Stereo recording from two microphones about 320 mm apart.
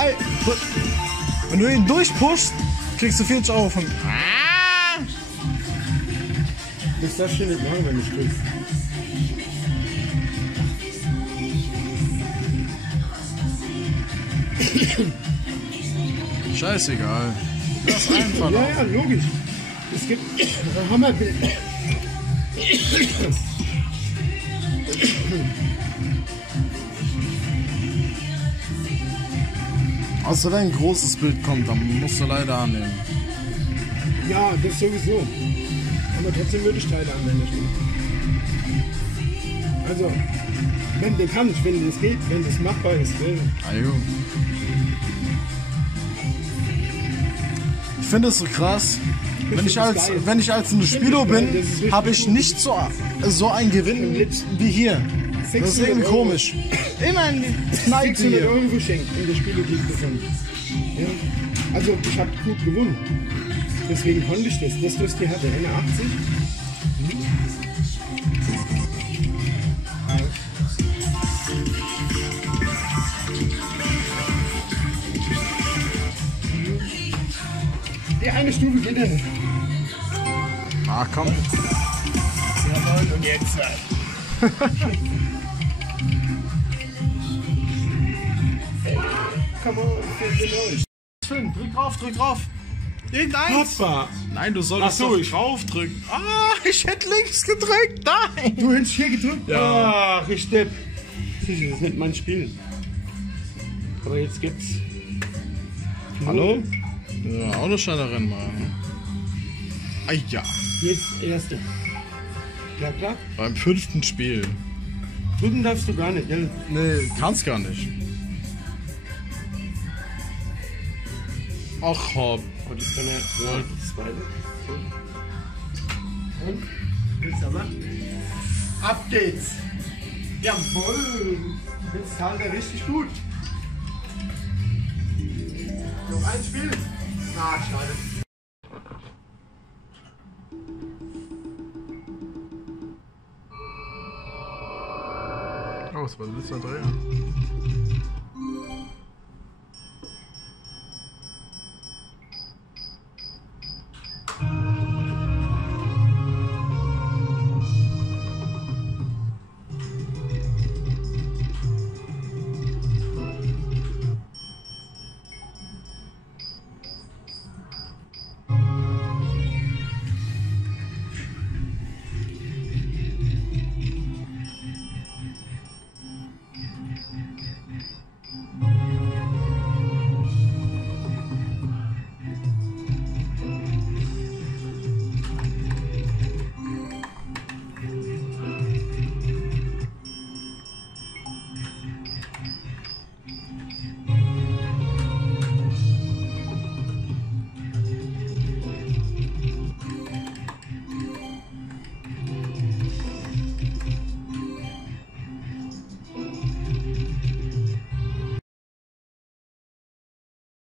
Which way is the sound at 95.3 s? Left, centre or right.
Centre.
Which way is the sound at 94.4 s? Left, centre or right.
Centre.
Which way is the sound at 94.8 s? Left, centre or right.
Centre.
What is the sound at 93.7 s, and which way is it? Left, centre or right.
Speech, centre.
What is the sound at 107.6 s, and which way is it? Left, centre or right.
Speech, centre.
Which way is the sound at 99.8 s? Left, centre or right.
Right.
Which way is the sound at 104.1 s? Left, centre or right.
Right.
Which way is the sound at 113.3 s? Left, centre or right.
Centre.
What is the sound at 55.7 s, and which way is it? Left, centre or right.
Speech, centre.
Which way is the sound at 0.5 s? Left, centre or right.
Centre.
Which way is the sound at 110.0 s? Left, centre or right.
Centre.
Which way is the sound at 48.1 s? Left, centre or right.
Centre.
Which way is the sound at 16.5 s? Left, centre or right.
Centre.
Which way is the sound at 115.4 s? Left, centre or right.
Right.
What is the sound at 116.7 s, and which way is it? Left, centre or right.
Speech, centre.